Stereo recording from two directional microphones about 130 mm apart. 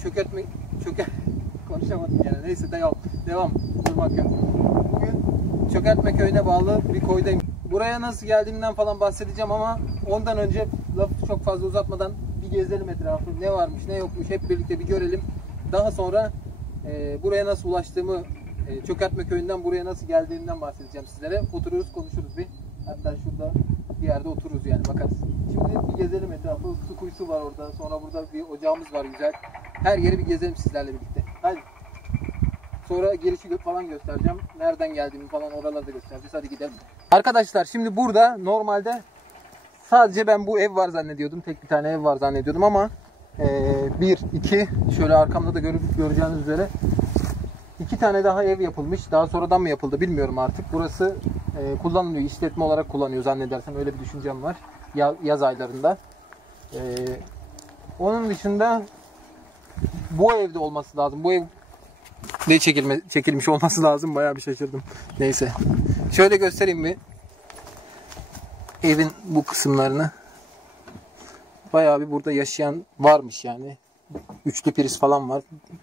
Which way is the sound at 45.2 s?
20° right (ahead or behind).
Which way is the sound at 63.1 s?
20° right (ahead or behind).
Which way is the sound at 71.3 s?
25° right (ahead or behind).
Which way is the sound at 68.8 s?
25° right (ahead or behind).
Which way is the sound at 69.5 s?
25° right (ahead or behind).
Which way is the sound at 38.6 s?
10° right (ahead or behind).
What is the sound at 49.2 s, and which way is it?
A man's voice, 20° right (ahead or behind).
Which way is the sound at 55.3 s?
25° right (ahead or behind).